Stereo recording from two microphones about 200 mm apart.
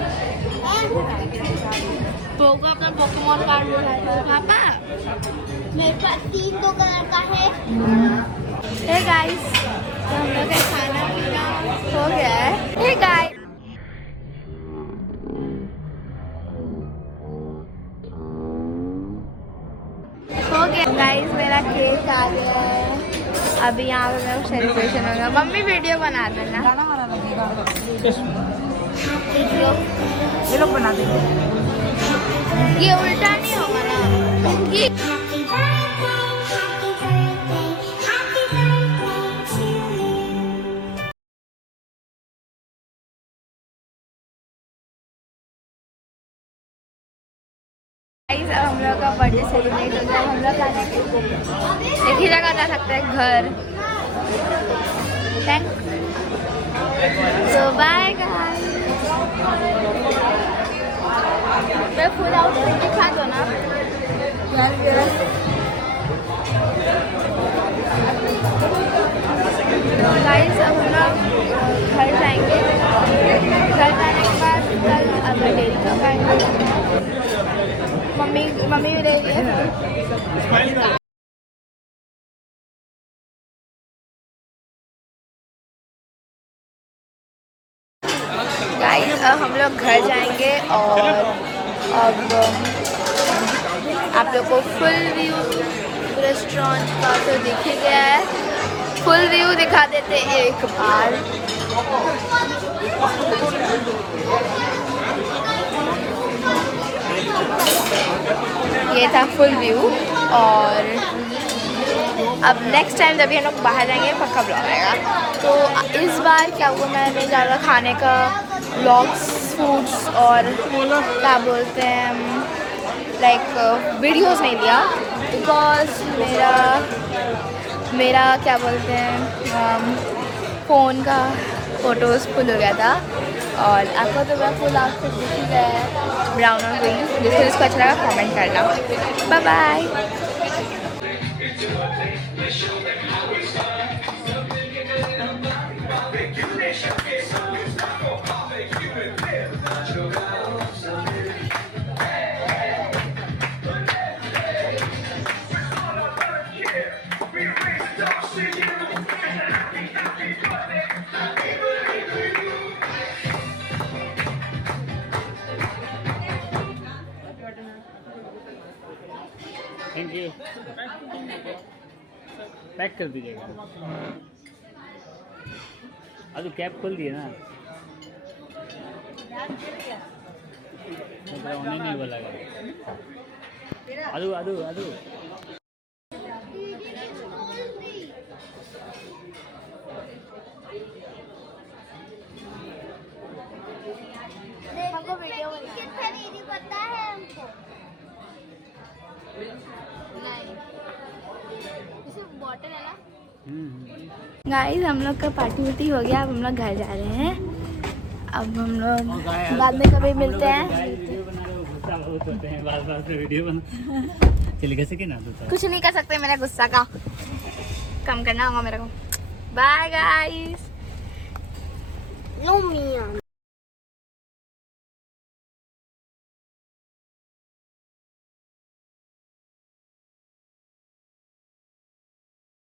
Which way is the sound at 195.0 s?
10° left (ahead or behind).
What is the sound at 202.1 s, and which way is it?
Chatter, 20° right (ahead or behind).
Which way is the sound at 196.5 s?
10° left (ahead or behind).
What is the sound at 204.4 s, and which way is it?
A woman's voice, 5° right (ahead or behind).